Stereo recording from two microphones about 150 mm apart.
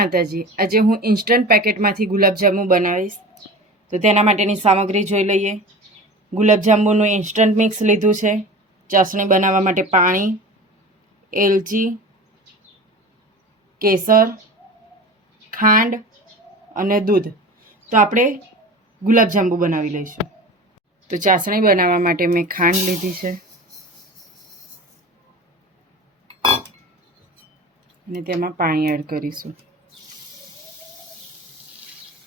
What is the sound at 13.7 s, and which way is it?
Speech, 75° right (ahead or behind).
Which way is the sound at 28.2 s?
75° right (ahead or behind).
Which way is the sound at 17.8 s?
55° right (ahead or behind).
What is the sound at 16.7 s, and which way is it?
Speech, 70° right (ahead or behind).